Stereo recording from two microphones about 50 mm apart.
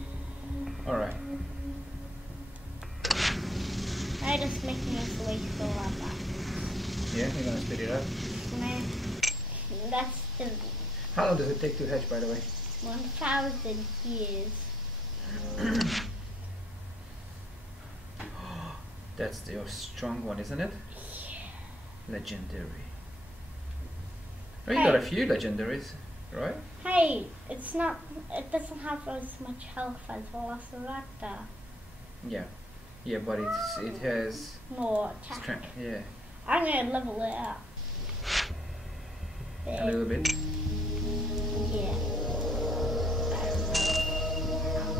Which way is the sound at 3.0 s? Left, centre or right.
Centre.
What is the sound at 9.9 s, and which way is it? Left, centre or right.
Speech, right.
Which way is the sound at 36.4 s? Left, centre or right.
Right.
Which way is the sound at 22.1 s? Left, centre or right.
Centre.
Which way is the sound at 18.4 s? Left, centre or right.
Centre.